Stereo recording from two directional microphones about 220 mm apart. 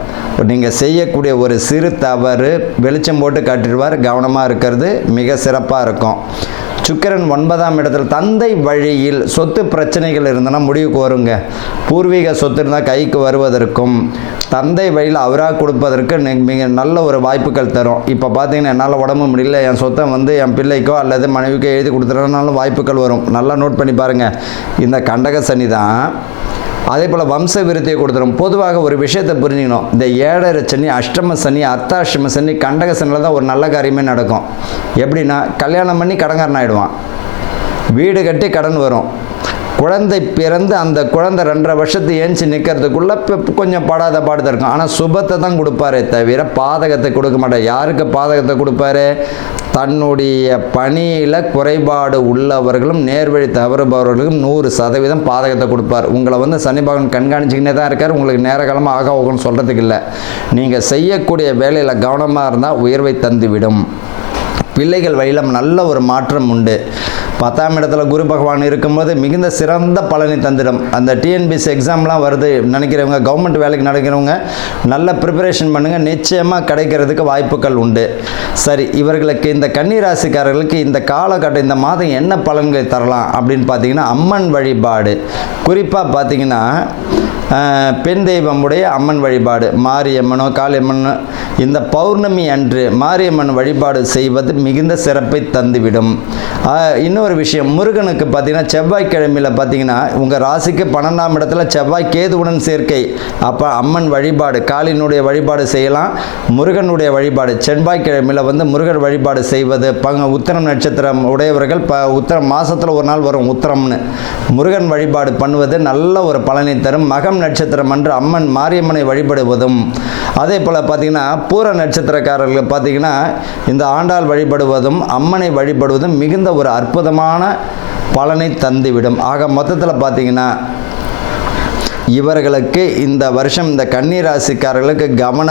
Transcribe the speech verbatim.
நீங்கள் செய்யக்கூடிய ஒரு சிறு தவறு வெளிச்சம் போட்டு காட்டிடுவார். கவனமாக இருக்கிறது மிக சிறப்பாக இருக்கும். சுக்கிரன் ஒன்பதாம் இடத்துல தந்தை வழியில் சொத்து பிரச்சனைகள் இருந்தனா முடிவுக்கு வருங்க. பூர்வீக சொத்து இருந்தால் கைக்கு வருவதற்கும் தந்தை வழியில் அவராக கொடுப்பதற்கு மிக நல்ல ஒரு வாய்ப்புகள் தரும். இப்போ பார்த்தீங்கன்னா என்னால் உடம்பு முடியல, என் சொத்தை வந்து என் பிள்ளைக்கோ அல்லது மனைவிக்கோ எழுதி கொடுத்துறதுனாலும் வாய்ப்புகள் வரும். நல்லா நோட் பண்ணி பாருங்கள். இந்த கண்டக சனி தான் அதே போல் வம்ச விருத்தியை கொடுத்துரும். பொதுவாக ஒரு விஷயத்தை புரிஞ்சுக்கணும். இந்த ஏழரை சனி, அஷ்டம சனி, அர்த்தாஷ்டம சனி, கண்டக சனியில் தான் ஒரு நல்ல காரியமே நடக்கும். எப்படின்னா கல்யாணம் பண்ணி கடன்காரன் ஆகிடுவான், வீடு கட்டி கடன் வரும், குழந்தை பிறந்து அந்த குழந்தை ரெண்டரை வருஷத்து ஏஞ்சி நிற்கிறதுக்குள்ளே கொஞ்சம் படாத பாடுதான் இருக்கும். ஆனால் சுபத்தை தான் கொடுப்பாரே தவிர பாதகத்தை கொடுக்க மாட்டார். யாருக்கு பாதகத்தை கொடுப்பாரு? தன்னுடைய பணியில் குறைபாடு உள்ளவர்களும் நேர்வழி தவறுபவர்களுக்கும் நூறு சதவீதம் பாதகத்தை கொடுப்பார். உங்களை வந்து சனி பகவான் கண்காணிச்சிக்கினே தான் இருக்கார். உங்களுக்கு நேர காலமாக ஆக ஆகும்னு சொல்கிறதுக்கு இல்லை. நீங்கள் செய்யக்கூடிய வேலையில் கவனமாக இருந்தால் உயர்வை தந்துவிடும். பிள்ளைகள் வழியில் நல்ல ஒரு மாற்றம் உண்டு. பத்தாம் இடத்துல குரு பகவான் இருக்கும்போது மிகுந்த சிறந்த பலனை தந்திடும். அந்த டிஎன்பிஎஸ்சி எக்ஸாம்லாம் வருது நினைக்கிறவங்க, கவர்மெண்ட் வேலைக்கு நடக்கிறவங்க நல்ல ப்ரிப்பரேஷன் பண்ணுங்கள், நிச்சயமாக கிடைக்கிறதுக்கு வாய்ப்புகள் உண்டு. சரி, இவர்களுக்கு இந்த கன்னிராசிக்காரர்களுக்கு இந்த காலகட்டம் இந்த மாதம் என்ன பலன்களை தரலாம் அப்படின்னு பார்த்தீங்கன்னா, அம்மன் வழிபாடு, குறிப்பாக பார்த்தீங்கன்னா பெண் தெய்வமுடைய அம்மன் வழிபாடு, மாரியம்மனோ காளியம்மனோ, இந்த பௌர்ணமி அன்று மாரியம்மன் வழிபாடு செய்வது மிகுந்த சிறப்பை தந்துவிடும். இன்னொரு விஷயம், முருகனுக்கு பார்த்தீங்கன்னா செவ்வாய்க்கிழமையில் பார்த்தீங்கன்னா உங்கள் ராசிக்கு பன்னெண்டாம் இடத்துல செவ்வாய் கேதுவுடன் சேர்க்கை. அப்போ அம்மன் வழிபாடு, காளியினுடைய வழிபாடு செய்யலாம். முருகனுடைய வழிபாடு செவ்வாய்க்கிழமையில் வந்து முருகன் வழிபாடு செய்வது. பங்க உத்திரம் நட்சத்திரம் உடையவர்கள் ப உத்திரம் மாதத்தில் ஒரு நாள் வரும் உத்திரம்னு, முருகன் வழிபாடு பண்ணுவது நல்ல ஒரு பலனை தரும். மகம் நட்சத்திரம் அன்று அம்மன் மாரியம்மனை வழிபடுவதும், அதே போல் பார்த்தீங்கன்னா பூர நட்சத்திரக்காரர்கள் பார்த்தீங்கன்னா இந்த ஆண்டாள் வழிபடுவதும் அம்மனை வழிபடுவதும் மிகுந்த ஒரு அற்புதமான பலனை தந்துவிடும். ஆக மொத்தத்தில் பார்த்தீங்கன்னா இவர்களுக்கு இந்த வருஷம் இந்த கன்னி ராசிக்காரர்களுக்கு கவன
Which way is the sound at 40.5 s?
20° left (ahead or behind).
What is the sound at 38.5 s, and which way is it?
Speech, 20° left (ahead or behind).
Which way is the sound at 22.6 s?
25° left (ahead or behind).